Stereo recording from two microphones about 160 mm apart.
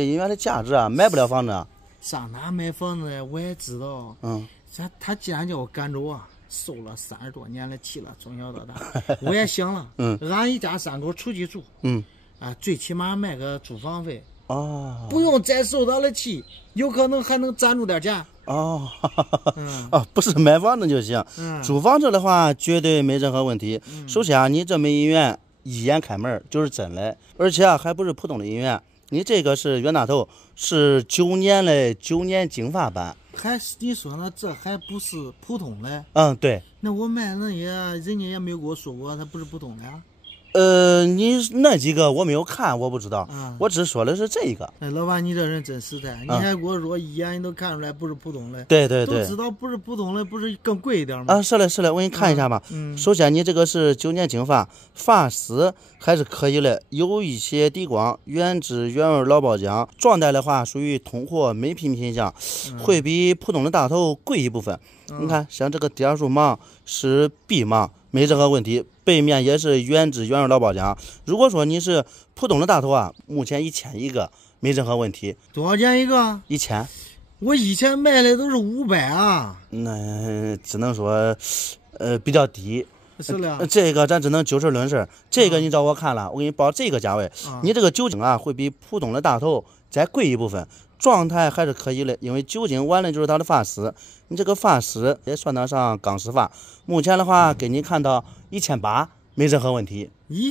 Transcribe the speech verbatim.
因为它的价值啊，买不了房子啊。上哪买房子我也知道。嗯。他他既然叫我赶走啊，受了三十多年的气了，从小到大，我也想了。嗯。俺一家三口出去住。嗯。啊，最起码卖个租房费。哦。不用再受他的气，有可能还能攒住点钱。哦。嗯。哦，不是买房子就行。嗯。租房子的话，绝对没任何问题。嗯。首先啊，你这美医院一眼开门就是真的，而且啊，还不是普通的医院。你这个是冤大头，是九年的九年精华版，还你说呢？这还不是普通的？嗯，对。那我卖那些，人家也没有给我说过，它不是普通的呀。呃，你那几个我没有看，我不知道。嗯，我只说的是这个。哎，老板，你这人真实在，你还给我说一眼你都看出来不是普通的。对对对。都知道不是普通的，不是更贵一点吗？啊，是嘞是嘞，我给你看一下吧。嗯。首先，你这个是九年精华，发丝还是可以的，有一些低光，原汁原味老包浆。状态的话属于通货美品品相，嗯、会比普通的大头贵一部分。嗯、你看，像这个点数盲是闭盲，没任何问题。背面也是原汁原味老包浆。如果说你是普通的大头啊，目前一千一个，没任何问题。多少钱一个？一千。我以前卖的都是五百啊。那只能说，呃，比较低。是了。呃、这个咱只能就事论事。这个你找我看了，我给你报这个价位。啊、你这个酒精啊，会比普通的大头再贵一部分。状态还是可以的，因为酒精完了就是它的发丝，你这个发丝也算得上钢丝发。目前的话，给你看到一千八，没任何问题。一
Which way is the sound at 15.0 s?
70° left (ahead or behind).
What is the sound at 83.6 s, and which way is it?
Speech, centre (ahead or behind).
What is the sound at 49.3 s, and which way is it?
Speech, 50° left (ahead or behind).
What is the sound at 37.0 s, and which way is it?
A man's voice, 55° left (ahead or behind).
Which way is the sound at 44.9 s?
55° left (ahead or behind).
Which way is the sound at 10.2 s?
65° left (ahead or behind).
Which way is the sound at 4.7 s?
50° left (ahead or behind).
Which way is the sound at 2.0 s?
50° left (ahead or behind).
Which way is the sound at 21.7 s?
5° right (ahead or behind).